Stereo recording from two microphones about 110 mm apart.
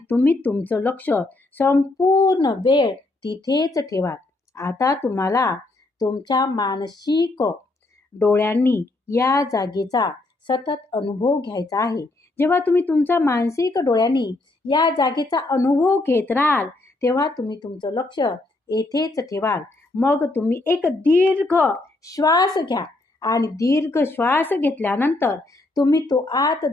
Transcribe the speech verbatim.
तुम्ही तुमचं लक्ष संपूर्ण वेळ तिथेच ठेवा. आता तुम्हाला तुमच्या मानसिक डोळ्यांनी या जागेचा सतत अनुभव घ्यायचा आहे. जेव्हा तुम्ही तुमच्या मानसिक डोळ्यांनी या जागेचा अनुभव घेत राहाल तेव्हा तुम्ही तुमचं लक्ष येथेच ठेवाल. मग तुम्ही एक दीर्घ श्वास घ्या आणि दीर्घ श्वास घेतल्यानंतर तुम्ही तो आत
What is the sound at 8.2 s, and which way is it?
A woman's voice, 20° left (ahead or behind).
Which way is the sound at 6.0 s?
40° left (ahead or behind).